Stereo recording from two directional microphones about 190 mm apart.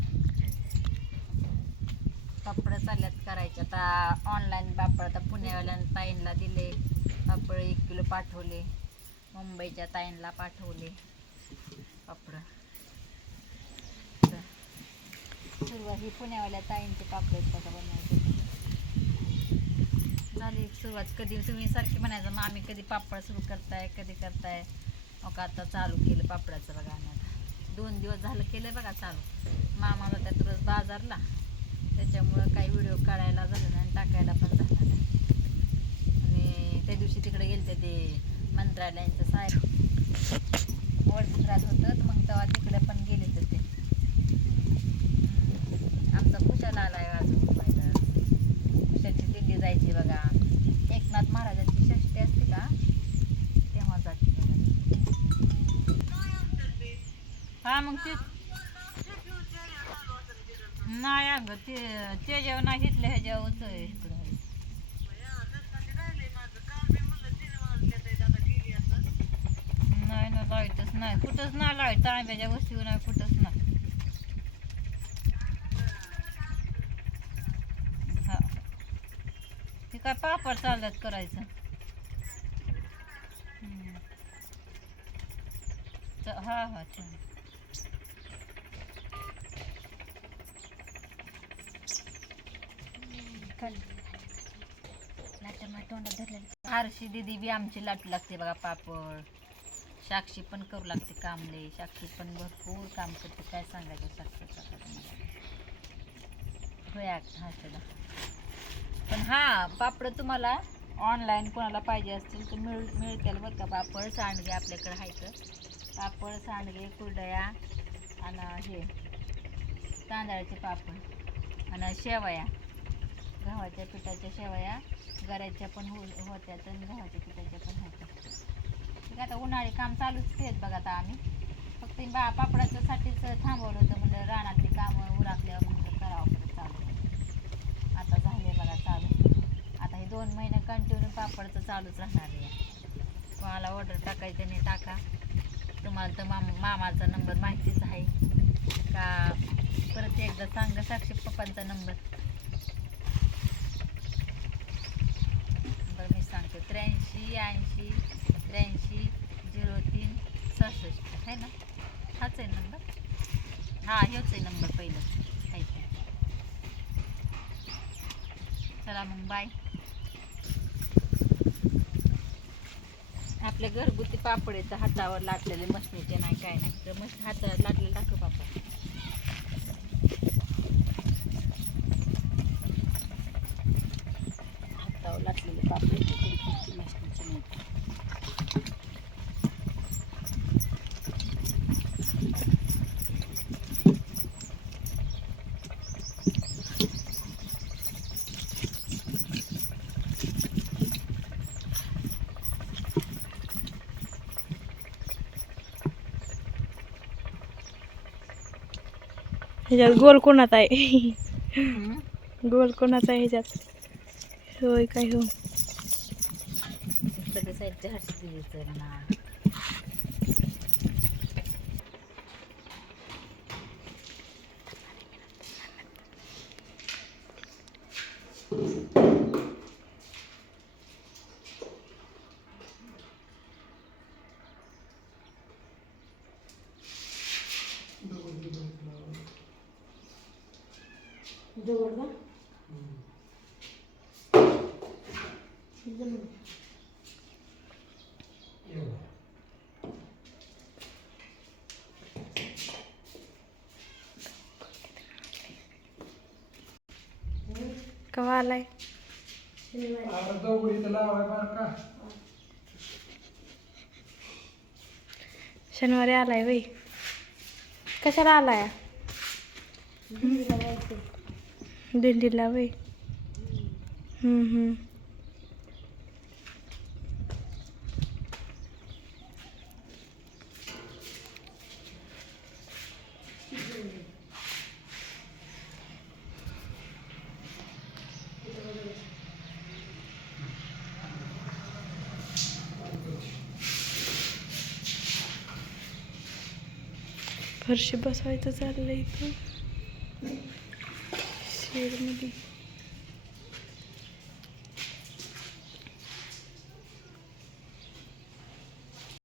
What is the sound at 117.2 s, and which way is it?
Speech, 5° left (ahead or behind).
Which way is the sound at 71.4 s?
5° left (ahead or behind).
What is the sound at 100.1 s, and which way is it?
Speech, centre (ahead or behind).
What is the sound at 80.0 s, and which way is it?
Speech, 5° left (ahead or behind).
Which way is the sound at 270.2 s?
15° left (ahead or behind).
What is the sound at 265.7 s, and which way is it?
A woman's voice, 5° left (ahead or behind).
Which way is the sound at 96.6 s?
5° left (ahead or behind).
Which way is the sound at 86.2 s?
5° left (ahead or behind).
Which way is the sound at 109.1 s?
5° left (ahead or behind).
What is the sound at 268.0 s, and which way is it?
A woman's voice, 25° left (ahead or behind).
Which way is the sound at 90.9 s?
45° left (ahead or behind).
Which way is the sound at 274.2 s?
10° left (ahead or behind).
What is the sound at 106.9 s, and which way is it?
Speech, 5° left (ahead or behind).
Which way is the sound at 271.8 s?
10° left (ahead or behind).